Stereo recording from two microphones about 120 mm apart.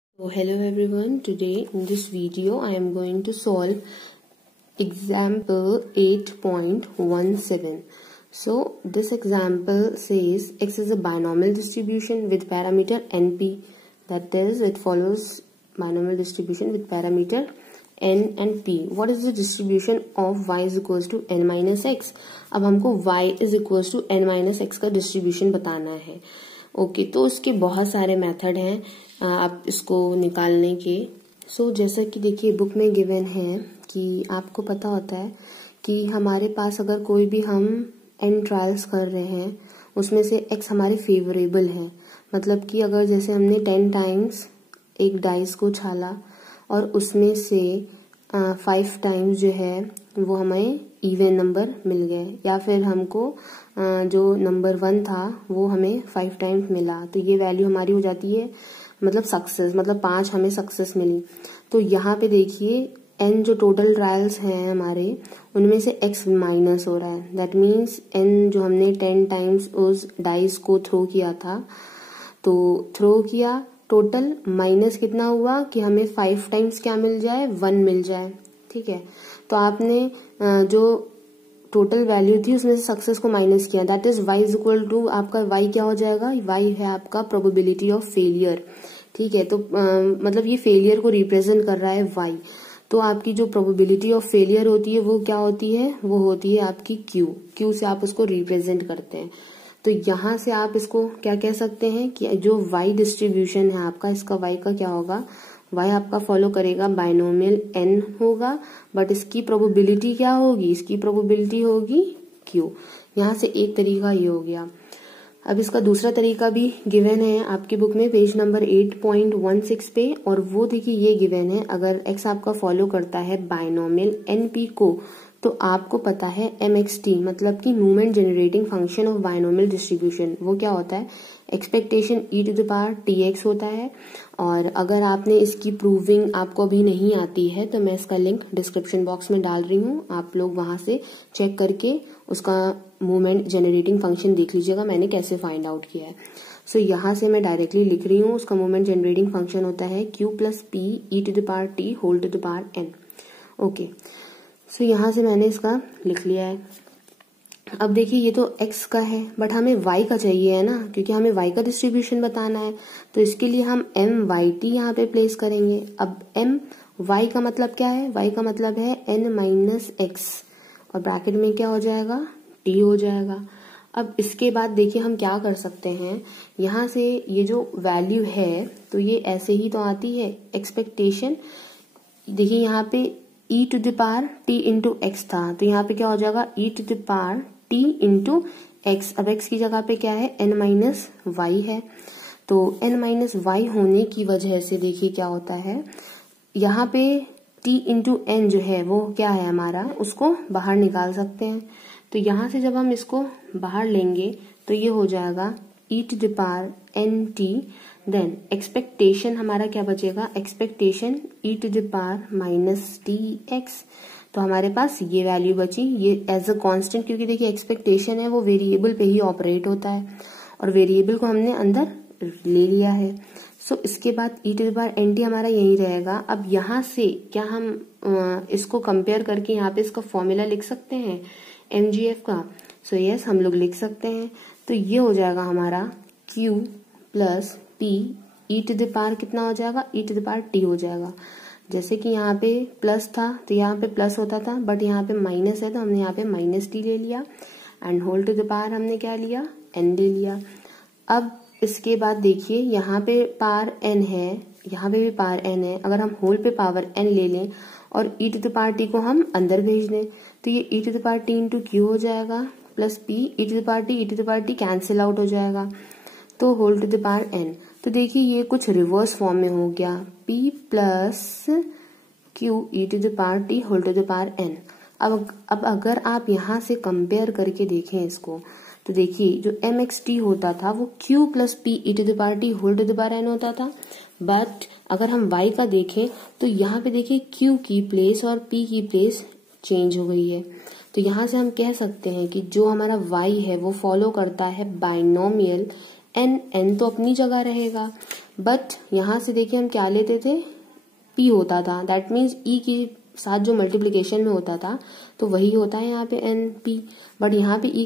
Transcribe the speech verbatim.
So hello everyone, today in this video I am going to solve example eight point one seven. So this example says X is a binomial distribution with parameter N P, that is it follows binomial distribution with parameter N and P. What is the distribution of Y is equals to N minus X? अब हमको Y is equals to N minus X का distribution बताना है. Okay okay, तो उसके बहुत सारे method हैं आप इसको निकालने के. सो so, जैसा कि देखिए बुक में गिवन है कि आपको पता होता है कि हमारे पास अगर कोई भी हम एन ट्रायल्स कर रहे हैं उसमें से एक्स हमारे फेवरेबल है, मतलब कि अगर जैसे हमने टेन टाइम्स एक डाइस को छाला और उसमें से फाइव टाइम्स जो है वो हमें इवन नंबर मिल गए, या फिर हमको आ, जो नंबर वन था वो हमें फाइव टाइम्स मिला, तो ये वैल्यू हमारी हो जाती है मतलब सक्सेस, मतलब पांच हमें सक्सेस मिली. तो यहाँ पे देखिए एन जो टोटल ट्रायल्स हैं हमारे उनमें से एक्स माइनस हो रहा है. दैट मीन्स एन जो हमने टेन टाइम्स उस डाइस को थ्रो किया था, तो थ्रो किया टोटल माइनस कितना हुआ कि हमें फाइव टाइम्स क्या मिल जाए, वन मिल जाए. ठीक है, तो आपने जो टोटल वैल्यू थी उसमें से सक्सेस को माइनस किया, that is why is equal to आपका वाई क्या हो जाएगा, वाई है आपका प्रोबेबिलिटी ऑफ फेलियर. ठीक है, तो आ, मतलब ये फेलियर को रिप्रेजेंट कर रहा है वाई. तो आपकी जो प्रोबेबिलिटी ऑफ फेलियर होती है वो क्या होती है, वो होती है आपकी क्यू. क्यू से आप उसको रिप्रेजेंट करते हैं. तो यहां से आप इसको क्या कह सकते हैं कि जो वाई डिस्ट्रीब्यूशन है आपका, इसका वाई का क्या होगा, वाई आपका फॉलो करेगा बाइनोमियल एन होगा, बट इसकी प्रोबेबिलिटी क्या होगी, इसकी प्रोबेबिलिटी होगी क्यू. यहां से एक तरीका ये हो गया. अब इसका दूसरा तरीका भी गिवन है आपकी बुक में page number eight point one six पे, और वो देखिए ये गिवन है अगर एक्स आपका फॉलो करता है बाइनोमियल एन पी को, तो आपको पता है एम एक्स टी मतलब कि movement generating function of binomial distribution वो क्या होता है, expectation E to the power T x होता है. और अगर आपने इसकी प्रूविंग आपको अभी नहीं आती है तो मैं इसका लिंक डिस्क्रिप्शन बॉक्स में डाल रही हूँ, आप लोग वहां से चेक करके उसका मूवमेंट जनरेटिंग फंक्शन देख लीजिएगा मैंने कैसे फाइंड आउट किया है. सो so, यहाँ से मैं डायरेक्टली लिख रही हूँ, उसका मूवमेंट जनरेटिंग फंक्शन होता है Q plus P E to the power T whole to the power N. Okay, सो यहाँ से मैंने इसका लिख लिया है. अब देखिए ये तो x का है बट हमें y का चाहिए है ना, क्योंकि हमें y का डिस्ट्रीब्यूशन बताना है। तो इसके लिए हम एम वाई टी यहाँ पे प्लेस करेंगे। अब m y का मतलब क्या है, y का मतलब है n माइनस एक्स और ब्रैकेट में क्या हो जाएगा, t हो जाएगा। अब इसके बाद देखिए हम क्या कर सकते हैं, यहाँ से ये जो वैल्यू है तो ये ऐसे ही तो आती है एक्सपेक्टेशन। देखिए यहाँ पे e to the power t into x था, तो यहाँ पे क्या हो जाएगा e to the power t into x. अब x की जगह पे क्या है, n माइनस वाई है। तो n माइनस वाई होने की वजह से देखिए क्या होता है, यहाँ पे t इंटू एन जो है वो क्या है हमारा, उसको बाहर निकाल सकते हैं। तो यहाँ से जब हम इसको बाहर लेंगे तो ये हो जाएगा e to the power N T, then expectation हमारा क्या बचेगा, expectation e to the power minus T x. तो हमारे पास ये वैल्यू बची, ये एज अ कांस्टेंट, क्योंकि देखिए एक्सपेक्टेशन है वो वेरिएबल पे ही ऑपरेट होता है और वेरिएबल को हमने अंदर ले लिया है। सो so, इसके बाद e to the power N T हमारा यही रहेगा। अब यहाँ से क्या हम आ, इसको कंपेयर करके यहाँ पे इसका फॉर्मूला लिख सकते हैं एम जी एफ का। सो so, यस yes, हम लोग लिख सकते हैं। तो ये हो जाएगा हमारा q plus P E to the power कितना हो जाएगा, e to the power t हो जाएगा। जैसे कि यहाँ पे प्लस था तो यहाँ पे प्लस होता था, बट यहाँ पे माइनस है तो हमने यहाँ पे माइनस टी ले लिया and whole to the power हमने क्या लिया, n ले लिया। अब इसके बाद देखिए यहाँ पे पावर n है, यहाँ पे भी पावर n है। अगर हम होल पे पावर n ले लें और e to the power t को हम अंदर भेज दें तो ये e to the power t into Q हो जाएगा plus p e to the power t, e to the power t cancel out हो जाएगा तो whole to the power n। तो देखिए ये कुछ रिवर्स फॉर्म में हो गया, p plus Q E to the power t whole to the power n। अब अब अगर आप यहाँ से कंपेयर करके देखें इसको तो देखिए जो एम एक्स टी होता था वो q plus P E to the power T whole to the power n होता था, बट अगर हम y का देखें तो यहाँ पे देखिए q की प्लेस और p की प्लेस चेंज हो गई है। तो यहाँ से हम कह सकते हैं कि जो हमारा y है वो फॉलो करता है बाइनोमियल n, n तो अपनी जगह रहेगा, बट यहाँ से देखिए हम क्या लेते थे, p होता था, दैट मीन्स e की साथ जो मल्टीप्लिकेशन में होता था तो वही होता है यहाँ पे एन पी, बट यहाँ पे e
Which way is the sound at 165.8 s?
30° left (ahead or behind).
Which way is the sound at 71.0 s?
30° left (ahead or behind).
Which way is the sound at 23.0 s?
45° left (ahead or behind).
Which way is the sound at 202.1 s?
10° left (ahead or behind).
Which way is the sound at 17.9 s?
45° left (ahead or behind).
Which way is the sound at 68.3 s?
15° left (ahead or behind).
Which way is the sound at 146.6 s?
25° left (ahead or behind).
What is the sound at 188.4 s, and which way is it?
A woman's voice, 25° left (ahead or behind).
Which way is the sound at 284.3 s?
50° left (ahead or behind).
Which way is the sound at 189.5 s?
20° left (ahead or behind).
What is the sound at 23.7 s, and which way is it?
Speech, 35° left (ahead or behind).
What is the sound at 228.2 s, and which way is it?
A woman's voice, 15° left (ahead or behind).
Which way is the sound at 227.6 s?
Centre (ahead or behind).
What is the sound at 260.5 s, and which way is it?
A woman's voice, 25° left (ahead or behind).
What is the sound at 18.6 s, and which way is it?
A woman's voice, 30° left (ahead or behind).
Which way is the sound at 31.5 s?
40° left (ahead or behind).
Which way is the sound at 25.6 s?
45° left (ahead or behind).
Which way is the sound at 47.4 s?
25° left (ahead or behind).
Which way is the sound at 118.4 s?
20° left (ahead or behind).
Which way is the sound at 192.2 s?
20° left (ahead or behind).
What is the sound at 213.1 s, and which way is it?
A woman's voice, 25° left (ahead or behind).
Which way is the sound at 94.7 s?
20° left (ahead or behind).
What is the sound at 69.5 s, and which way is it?
Speech, 20° left (ahead or behind).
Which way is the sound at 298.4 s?
30° left (ahead or behind).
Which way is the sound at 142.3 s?
25° left (ahead or behind).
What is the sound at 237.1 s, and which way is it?
A woman's voice, 30° left (ahead or behind).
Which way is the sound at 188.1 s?
10° left (ahead or behind).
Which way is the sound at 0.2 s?
60° left (ahead or behind).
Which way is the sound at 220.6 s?
20° left (ahead or behind).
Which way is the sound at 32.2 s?
30° left (ahead or behind).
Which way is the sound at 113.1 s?
30° left (ahead or behind).